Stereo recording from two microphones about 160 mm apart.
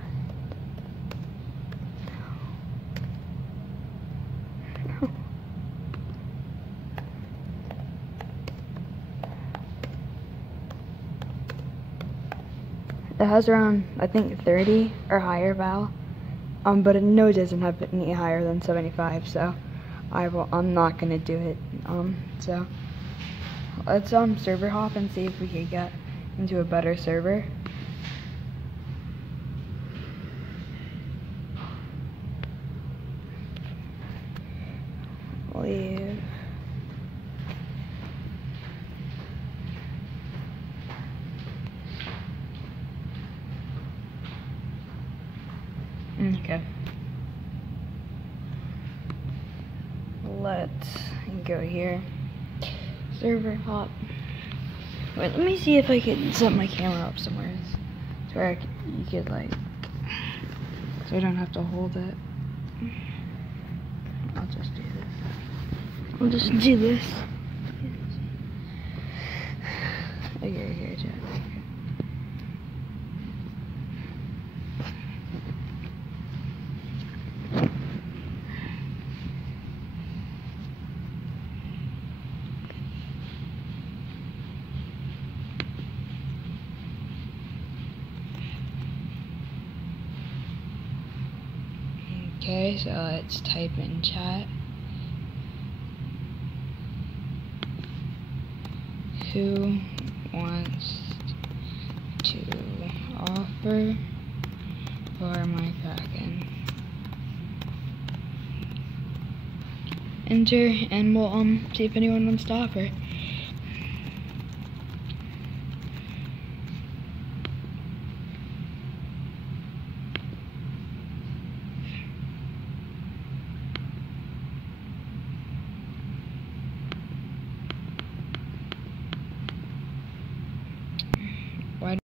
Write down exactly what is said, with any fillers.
It has around, I think, thirty or higher val, um, but it no it doesn't have any higher than seventy-five, so I will, I'm not gonna do it. Um, so let's um server hop and see if we can get into a better server. Leave. Okay. Let's go here. Server hop. Wait, let me see if I can set my camera up somewhere to where I can, you could like, so I don't have to hold it. I'll just do this. I'll just do this. Okay, here, Jack. Okay, so let's type in chat. Who wants to offer for my Kraken? Enter, and we'll um see if anyone wants to offer. Why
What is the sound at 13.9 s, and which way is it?
A woman's voice, 10° right (ahead or behind).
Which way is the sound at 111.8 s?
5° right (ahead or behind).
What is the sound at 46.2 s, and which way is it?
Speech, 5° right (ahead or behind).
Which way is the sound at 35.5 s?
5° right (ahead or behind).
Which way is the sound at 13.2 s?
Centre (ahead or behind).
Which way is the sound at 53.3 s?
20° right (ahead or behind).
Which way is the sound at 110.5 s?
5° right (ahead or behind).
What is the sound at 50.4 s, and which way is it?
Speech, 5° right (ahead or behind).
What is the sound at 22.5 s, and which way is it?
Speech, 10° right (ahead or behind).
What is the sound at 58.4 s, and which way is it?
Speech, centre (ahead or behind).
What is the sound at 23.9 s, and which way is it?
Speech, centre (ahead or behind).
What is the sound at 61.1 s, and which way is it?
Speech, 5° left (ahead or behind).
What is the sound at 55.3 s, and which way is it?
Speech, 5° right (ahead or behind).